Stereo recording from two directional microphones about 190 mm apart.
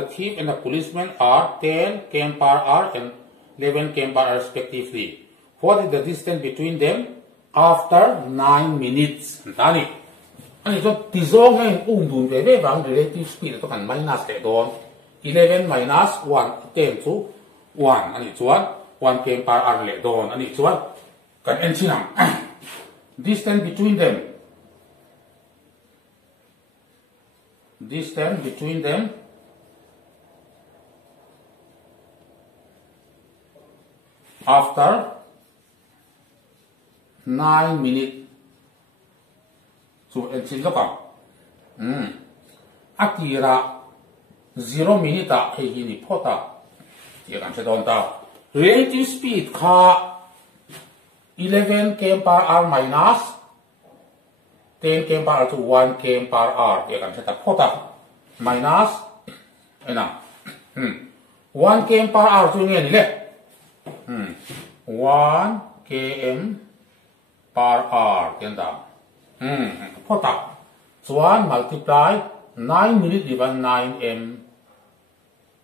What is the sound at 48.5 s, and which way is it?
Speech, 35° right (ahead or behind).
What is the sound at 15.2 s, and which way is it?
Speech, 25° right (ahead or behind).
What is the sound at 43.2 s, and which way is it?
Speech, 15° right (ahead or behind).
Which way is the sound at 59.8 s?
10° right (ahead or behind).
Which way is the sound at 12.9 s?
25° right (ahead or behind).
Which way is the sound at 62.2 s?
10° right (ahead or behind).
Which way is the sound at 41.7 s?
15° right (ahead or behind).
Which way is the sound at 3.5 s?
35° right (ahead or behind).